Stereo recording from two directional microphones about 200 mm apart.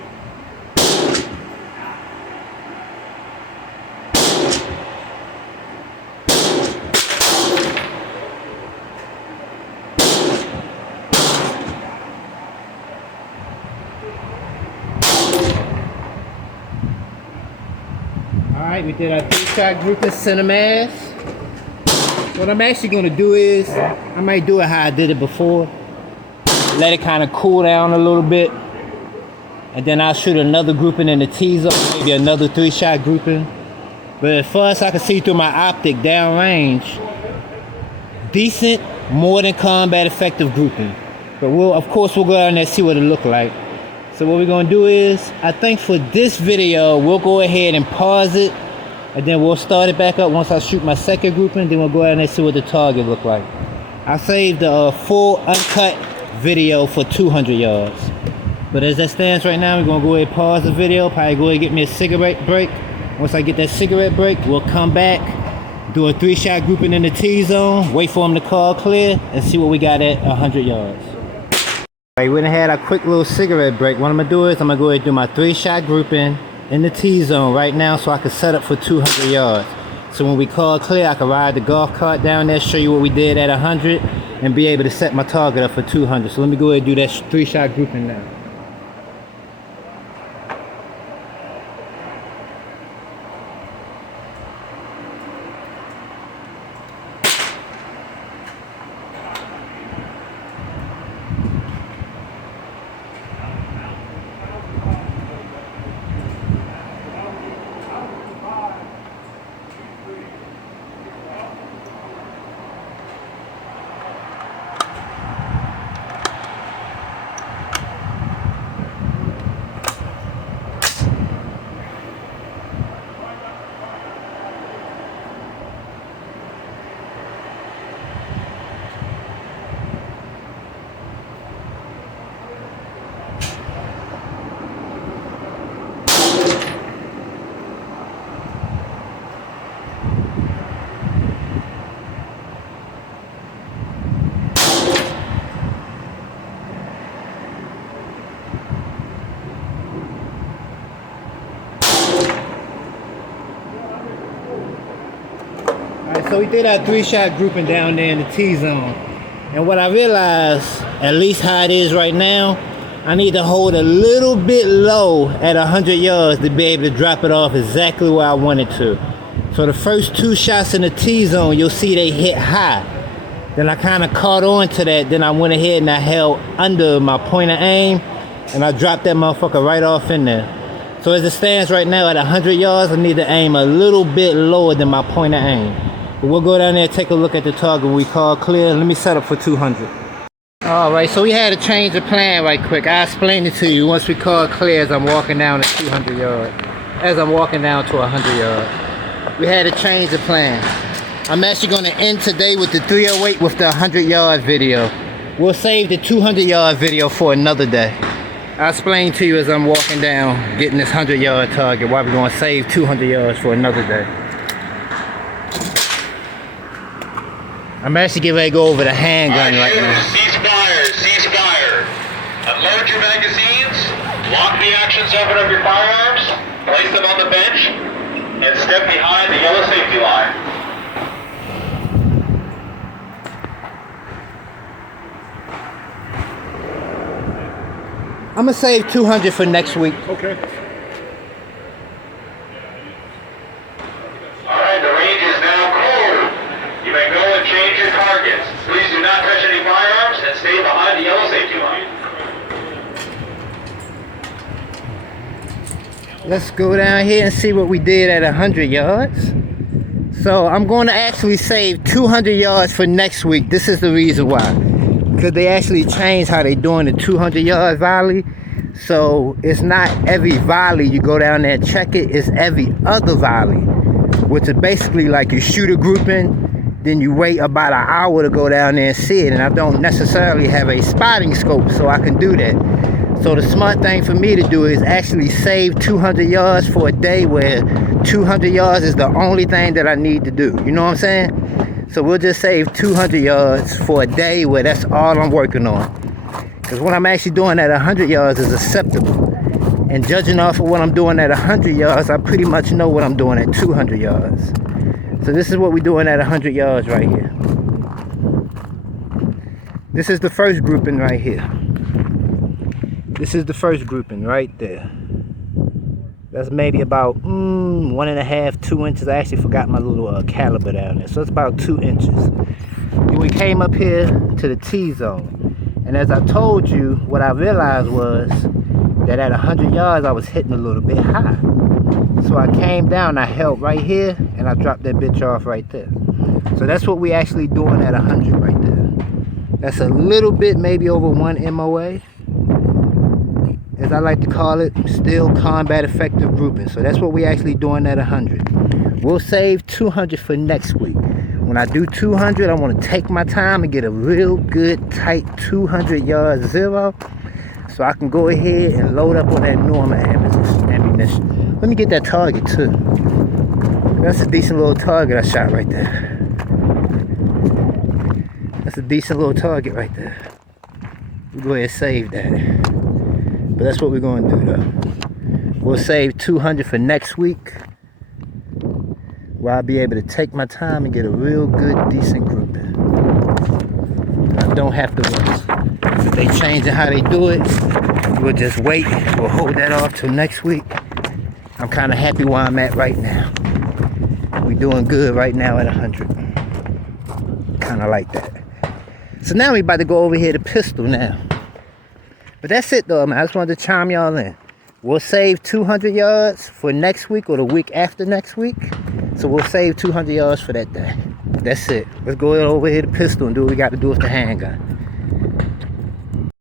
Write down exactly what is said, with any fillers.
Alright, we did our three-shot grouping center mass. What I'm actually going to do is, I might do it how I did it before. Let it kind of cool down a little bit. And then I'll shoot another grouping in the teaser, maybe another three-shot grouping. But as far as I can see through my optic downrange, decent, more than combat effective grouping. But we'll, of course, we'll go down there and see what it looks like. So what we're going to do is, I think for this video, we'll go ahead and pause it. And then we'll start it back up once I shoot my second grouping. Then we'll go ahead and see what the target look like. I saved the uh, full uncut video for two hundred yards. But as that stands right now, we're going to go ahead and pause the video. Probably go ahead and get me a cigarette break. Once I get that cigarette break, we'll come back, do a three-shot grouping in the T-zone, wait for them to call clear, and see what we got at one hundred yards. I went and had a quick little cigarette break. What I'm going to do is I'm going to go ahead and do my three-shot grouping in the T-zone right now so I can set up for two hundred yards. So when we call clear, I can ride the golf cart down there, show you what we did at one hundred, and be able to set my target up for two hundred. So let me go ahead and do that three-shot grouping now. So we did our three-shot grouping down there in the T-zone. And what I realized, at least how it is right now, I need to hold a little bit low at one hundred yards to be able to drop it off exactly where I want it to. So the first two shots in the T-zone, you'll see they hit high. Then I kind of caught on to that. Then I went ahead and I held under my point of aim. And I dropped that motherfucker right off in there. So as it stands right now at one hundred yards, I need to aim a little bit lower than my point of aim. But we'll go down there and take a look at the target when we call clear. Let me set up for two hundred. Alright, so we had to change the plan right quick. I'll explain it to you once we call clear as I'm walking down to two hundred yards. As I'm walking down to one hundred yards. We had to change the plan. I'm actually going to end today with the three oh eight with the one hundred yard video. We'll save the two hundred yard video for another day. I'll explain to you as I'm walking down, getting this one hundred yard target, why we're going to save two hundred yards for another day. I'm actually getting ready to go over the handgun right, right now. Cease fire, cease fire. Unload your magazines, lock the action zone of your firearms, place them on the bench, and step behind the yellow safety line. I'm gonna save two hundred for next week. Okay. All right, the range is now clear. You may go and change your targets. Please do not touch any firearms and stay behind the yellow safety line. Let's go down here and see what we did at one hundred yards. So I'm going to actually save two hundred yards for next week. This is the reason why. Because they actually changed how they're doing the two hundred yard volley. So it's not every volley you go down there and check it. It's every other volley. Which is basically like you shoot a grouping, then you wait about an hour to go down there and see it. And I don't necessarily have a spotting scope, so I can do that. So the smart thing for me to do is actually save two hundred yards for a day where two hundred yards is the only thing that I need to do. You know what I'm saying? So we'll just save two hundred yards for a day where that's all I'm working on. Because what I'm actually doing at one hundred yards is acceptable. And judging off of what I'm doing at one hundred yards, I pretty much know what I'm doing at two hundred yards. So this is what we're doing at one hundred yards right here. This is the first grouping right here. This is the first grouping right there. That's maybe about mm, one and a half, two inches. I actually forgot my little uh, caliber down there. So it's about two inches. And we came up here to the T-zone. And as I told you, what I realized was that at one hundred yards, I was hitting a little bit high. So I came down, I held right here, and I dropped that bitch off right there. So that's what we actually doing at one hundred right there. That's a little bit, maybe over one M O A. As I like to call it, still combat effective grouping. So that's what we actually doing at one hundred. We'll save two hundred for next week. When I do two hundred, I want to take my time and get a real good tight two hundred yard zero, so I can go ahead and load up on that normal ammunition. Let me get that target too. That's a decent little target I shot right there. That's a decent little target right there. We'll go ahead and save that. But that's what we're going to do though. We'll save two hundred for next week, where I'll be able to take my time and get a real good, decent grouping. I don't have to rush. If they changing how they do it, we'll just wait. We'll hold that off till next week. I'm kind of happy where I'm at right now. We're doing good right now at one hundred. Kind of like that. So now we about to go over here to pistol now. But that's it though, man. I just wanted to chime y'all in. We'll save two hundred yards for next week or the week after next week. So we'll save two hundred yards for that day. That's it. Let's go over here to pistol and do what we got to do with the handgun.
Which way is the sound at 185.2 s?
20° left (ahead or behind).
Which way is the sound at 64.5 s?
40° left (ahead or behind).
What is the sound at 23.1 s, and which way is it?
Speech, 50° left (ahead or behind).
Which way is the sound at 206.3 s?
10° left (ahead or behind).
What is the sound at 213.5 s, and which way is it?
Speech, 30° right (ahead or behind).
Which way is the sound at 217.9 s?
Centre (ahead or behind).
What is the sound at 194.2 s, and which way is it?
Speech, centre (ahead or behind).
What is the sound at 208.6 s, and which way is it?
Whip, 5° right (ahead or behind).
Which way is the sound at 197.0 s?
5° right (ahead or behind).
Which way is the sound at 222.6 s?
60° left (ahead or behind).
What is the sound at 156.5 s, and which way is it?
Speech, 35° left (ahead or behind).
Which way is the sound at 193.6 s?
25° left (ahead or behind).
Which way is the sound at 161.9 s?
30° left (ahead or behind).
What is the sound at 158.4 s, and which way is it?
Speech, 45° left (ahead or behind).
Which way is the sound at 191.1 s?
5° left (ahead or behind).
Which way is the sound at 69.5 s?
30° left (ahead or behind).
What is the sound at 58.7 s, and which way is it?
Speech, 30° left (ahead or behind).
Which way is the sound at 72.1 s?
15° left (ahead or behind).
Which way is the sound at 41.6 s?
30° left (ahead or behind).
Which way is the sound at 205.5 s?
35° left (ahead or behind).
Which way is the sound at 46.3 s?
30° left (ahead or behind).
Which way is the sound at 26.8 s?
25° left (ahead or behind).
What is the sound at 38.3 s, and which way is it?
Speech, 30° left (ahead or behind).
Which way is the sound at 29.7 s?
30° left (ahead or behind).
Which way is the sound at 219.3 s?
55° left (ahead or behind).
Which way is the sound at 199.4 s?
10° left (ahead or behind).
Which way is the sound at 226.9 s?
45° right (ahead or behind).